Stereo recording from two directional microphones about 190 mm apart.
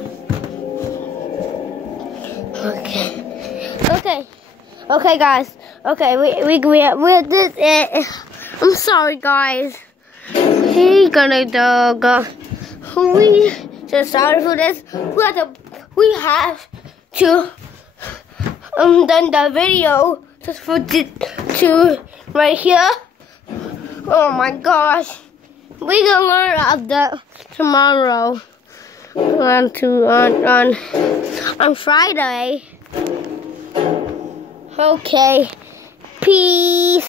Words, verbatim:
Okay. Okay. Okay, guys. Okay, we we we we did it. I'm sorry, guys. We're gonna go. We just sorry for this. We have to. We have to um done the video just for the, to right here. Oh my gosh. We gonna learn of that tomorrow. On to on on on Friday. Okay. Peace.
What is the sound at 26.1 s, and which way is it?
A woman's voice, 10° left (ahead or behind).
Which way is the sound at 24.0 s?
10° left (ahead or behind).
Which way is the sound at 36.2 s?
10° right (ahead or behind).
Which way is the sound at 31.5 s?
30° left (ahead or behind).